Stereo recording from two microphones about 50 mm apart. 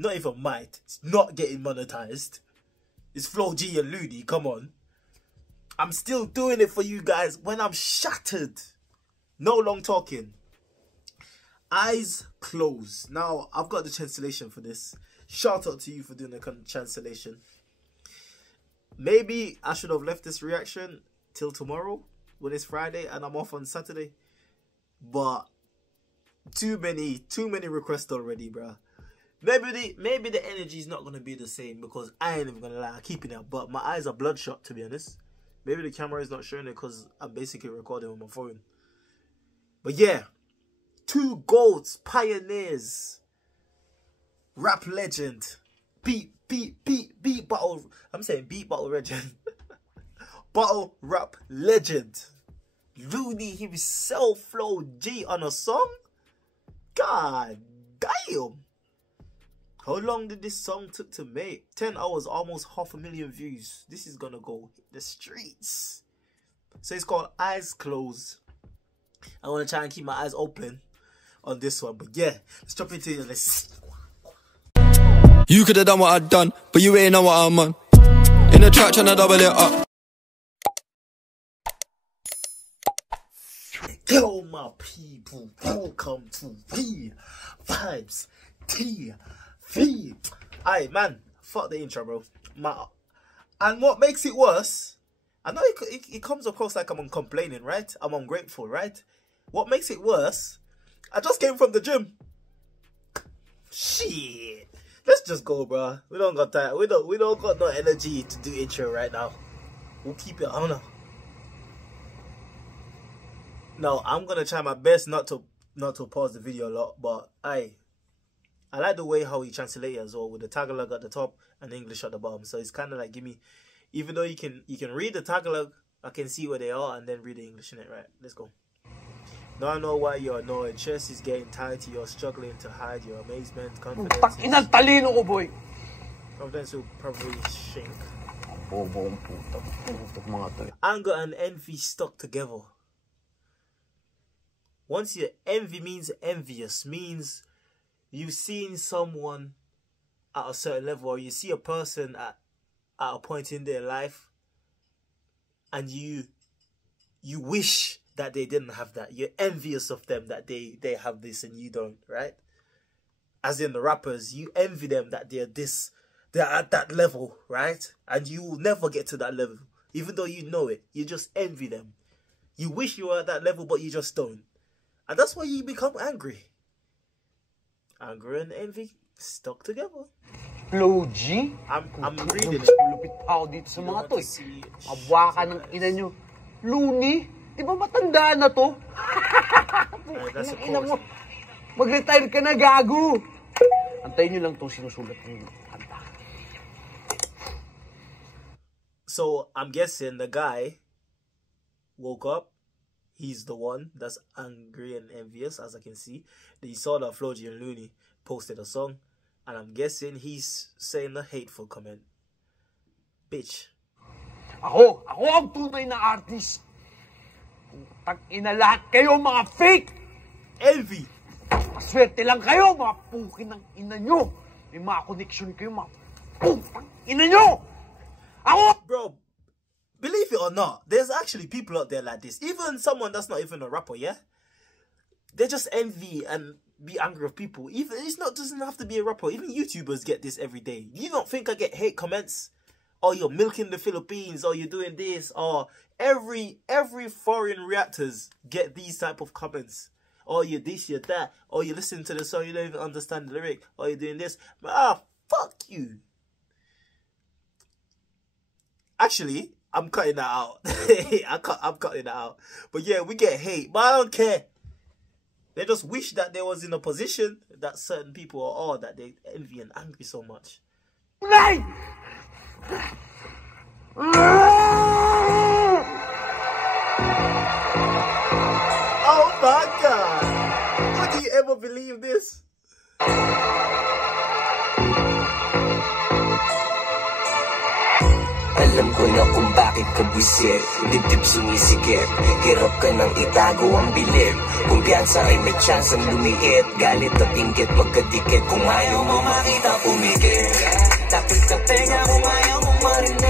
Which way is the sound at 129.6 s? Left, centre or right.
Centre.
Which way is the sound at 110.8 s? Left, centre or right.
Left.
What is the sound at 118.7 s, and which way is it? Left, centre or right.
Speech, centre.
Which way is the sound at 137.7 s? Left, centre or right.
Left.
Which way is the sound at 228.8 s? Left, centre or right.
Centre.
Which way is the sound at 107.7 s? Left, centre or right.
Centre.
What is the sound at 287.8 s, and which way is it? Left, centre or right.
Music, left.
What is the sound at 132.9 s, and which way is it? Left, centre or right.
A man's voice, left.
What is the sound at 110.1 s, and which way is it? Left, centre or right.
Speech, centre.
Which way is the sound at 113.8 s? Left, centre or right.
Centre.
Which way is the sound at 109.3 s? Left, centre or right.
Left.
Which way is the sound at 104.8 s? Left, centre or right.
Centre.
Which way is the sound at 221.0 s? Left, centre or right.
Left.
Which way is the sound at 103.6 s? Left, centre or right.
Centre.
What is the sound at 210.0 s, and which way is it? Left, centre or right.
Speech, centre.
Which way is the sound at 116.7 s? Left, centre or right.
Centre.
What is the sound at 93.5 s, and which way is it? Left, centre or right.
Speech, centre.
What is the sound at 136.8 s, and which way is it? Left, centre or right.
Speech, left.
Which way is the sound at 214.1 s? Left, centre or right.
Left.